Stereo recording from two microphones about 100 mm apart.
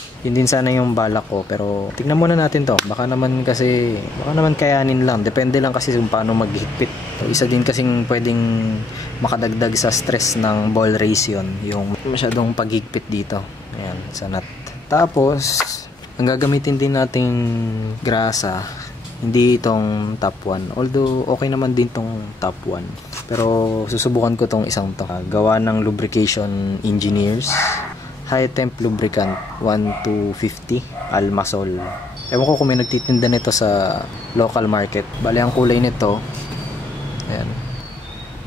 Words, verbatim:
Yun din sana yung balak ko, pero tignan muna natin to. Baka naman kasi, baka naman kayanin lang. Depende lang kasi kung paano maghigpit. Isa din kasing pwedeng makadagdag sa stress ng ball race yun, yung masyadong paghigpit dito. Ayan, sa nut. Tapos, ang gagamitin din nating grasa, hindi itong top one. Although, okay naman din itong top one. Pero, susubukan ko itong isang to. Gawa ng lubrication engineers. High temp lubricant one to fifty Almasol. Ewan ko kung may nagtitinda nito sa local market. Bali ang kulay nito, ayan,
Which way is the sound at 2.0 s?
35° left (ahead or behind).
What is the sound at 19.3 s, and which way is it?
Speech, 40° left (ahead or behind).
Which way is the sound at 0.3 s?
30° left (ahead or behind).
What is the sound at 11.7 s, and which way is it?
Speech, 65° left (ahead or behind).